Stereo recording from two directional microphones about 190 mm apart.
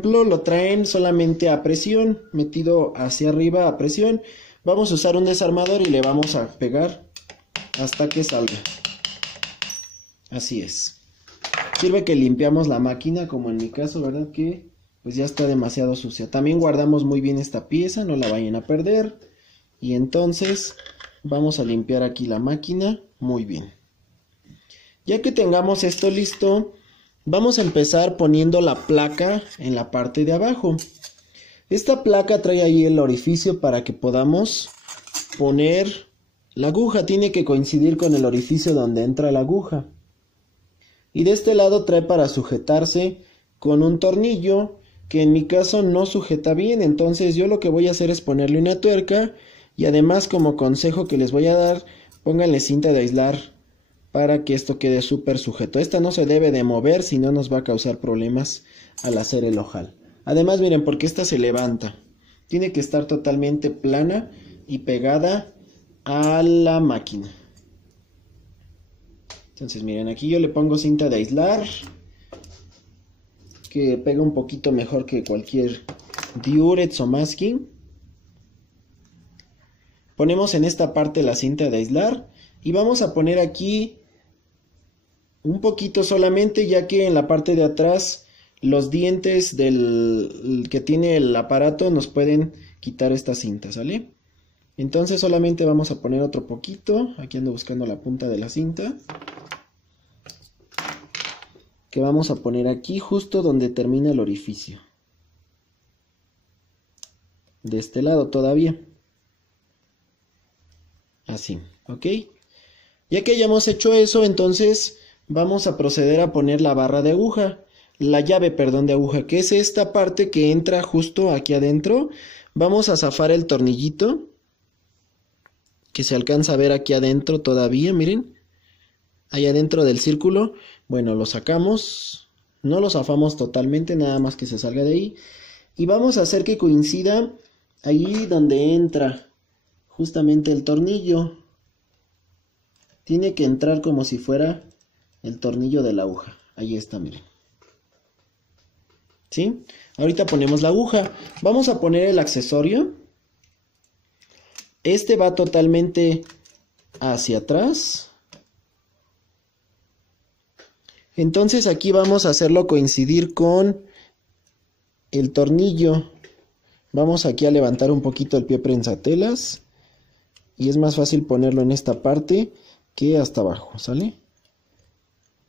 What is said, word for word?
lo traen solamente a presión, metido hacia arriba a presión. Vamos a usar un desarmador y le vamos a pegar hasta que salga. Así es. Sirve que limpiamos la máquina, como en mi caso, ¿verdad? Que pues ya está demasiado sucia. También guardamos muy bien esta pieza, no la vayan a perder. Y entonces vamos a limpiar aquí la máquina muy bien. Ya que tengamos esto listo, vamos a empezar poniendo la placa en la parte de abajo. Esta placa trae ahí el orificio para que podamos poner la aguja. Tiene que coincidir con el orificio donde entra la aguja. Y de este lado trae para sujetarse con un tornillo que en mi caso no sujeta bien. Entonces yo lo que voy a hacer es ponerle una tuerca. Y además, como consejo que les voy a dar, pónganle cinta de aislar para que esto quede súper sujeto. Esta no se debe de mover, si no nos va a causar problemas al hacer el ojal. Además, miren, porque esta se levanta. Tiene que estar totalmente plana y pegada a la máquina. Entonces, miren, aquí yo le pongo cinta de aislar, que pega un poquito mejor que cualquier Durex o masking. Ponemos en esta parte la cinta de aislar y vamos a poner aquí un poquito solamente, ya que en la parte de atrás los dientes del que tiene el aparato nos pueden quitar esta cinta, ¿sale? Entonces solamente vamos a poner otro poquito. Aquí ando buscando la punta de la cinta, que vamos a poner aquí justo donde termina el orificio. De este lado todavía. Así, ¿ok? Ya que hayamos hecho eso, entonces vamos a proceder a poner la barra de aguja. La llave, perdón, de aguja, que es esta parte que entra justo aquí adentro. Vamos a zafar el tornillito, que se alcanza a ver aquí adentro todavía, miren. Ahí adentro del círculo. Bueno, lo sacamos. No lo zafamos totalmente, nada más que se salga de ahí. Y vamos a hacer que coincida ahí donde entra justamente el tornillo. Tiene que entrar como si fuera el tornillo de la aguja. Ahí está, miren. ¿Sí? Ahorita ponemos la aguja. Vamos a poner el accesorio. Este va totalmente hacia atrás. Entonces aquí vamos a hacerlo coincidir con el tornillo. Vamos aquí a levantar un poquito el pie prensatelas. Y es más fácil ponerlo en esta parte que hasta abajo, ¿sale?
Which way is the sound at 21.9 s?
45° left (ahead or behind).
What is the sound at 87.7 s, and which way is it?
Speech, 35° left (ahead or behind).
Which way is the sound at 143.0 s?
40° left (ahead or behind).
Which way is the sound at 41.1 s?
25° left (ahead or behind).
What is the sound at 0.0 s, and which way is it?
Speech, 30° left (ahead or behind).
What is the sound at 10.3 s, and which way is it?
Speech, 40° left (ahead or behind).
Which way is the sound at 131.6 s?
30° left (ahead or behind).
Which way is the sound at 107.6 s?
30° left (ahead or behind).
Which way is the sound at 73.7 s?
45° left (ahead or behind).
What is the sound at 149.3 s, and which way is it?
Speech, 40° left (ahead or behind).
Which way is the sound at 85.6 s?
40° left (ahead or behind).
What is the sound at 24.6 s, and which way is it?
A man's voice, 40° left (ahead or behind).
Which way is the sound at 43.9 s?
30° left (ahead or behind).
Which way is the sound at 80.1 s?
35° left (ahead or behind).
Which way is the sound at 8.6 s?
10° left (ahead or behind).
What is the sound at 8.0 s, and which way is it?
Speech, 45° left (ahead or behind).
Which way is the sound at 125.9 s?
30° left (ahead or behind).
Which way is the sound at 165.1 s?
25° left (ahead or behind).